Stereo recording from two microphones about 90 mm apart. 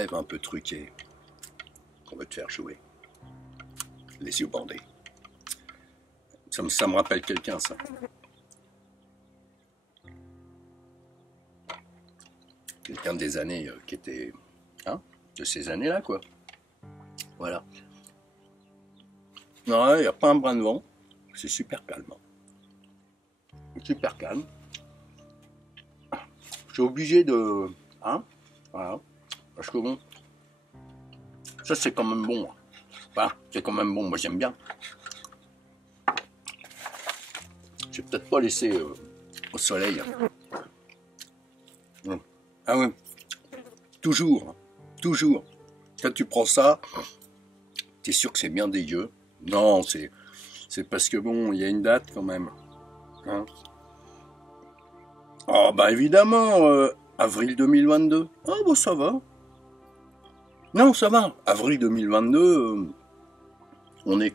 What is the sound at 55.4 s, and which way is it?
Speech, 10° right (ahead or behind).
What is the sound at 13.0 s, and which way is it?
Speech, centre (ahead or behind).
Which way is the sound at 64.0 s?
5° right (ahead or behind).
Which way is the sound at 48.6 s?
5° right (ahead or behind).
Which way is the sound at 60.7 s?
5° right (ahead or behind).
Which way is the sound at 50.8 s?
20° right (ahead or behind).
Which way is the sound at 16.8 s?
Centre (ahead or behind).